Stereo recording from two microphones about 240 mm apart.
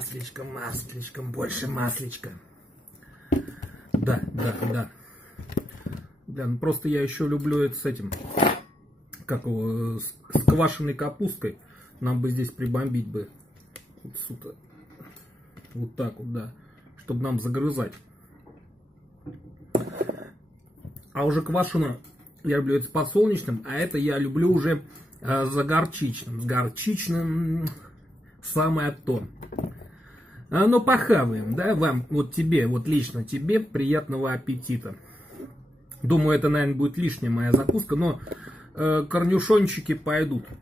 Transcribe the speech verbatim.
Слишком масличком, больше масличка. Да, да, да. Бля, ну просто я еще люблю это с этим, как его, с, с квашеной капусткой. Нам бы здесь прибомбить бы. Вот, сука. Вот так вот, да. Чтобы нам загрызать. А уже квашеную я люблю это с подсолнечным, а это я люблю уже э, за горчичным. С горчичным самое то. А, ну, похаваем, да, вам, вот тебе, вот лично тебе приятного аппетита. Думаю, это, наверное, будет лишняя моя закуска, но э, корнюшончики пойдут.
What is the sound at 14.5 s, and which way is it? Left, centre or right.
Speech, centre.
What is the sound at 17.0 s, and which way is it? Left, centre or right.
Speech, centre.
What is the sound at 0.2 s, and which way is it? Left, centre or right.
Speech, centre.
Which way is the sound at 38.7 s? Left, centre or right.
Centre.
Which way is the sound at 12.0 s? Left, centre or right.
Centre.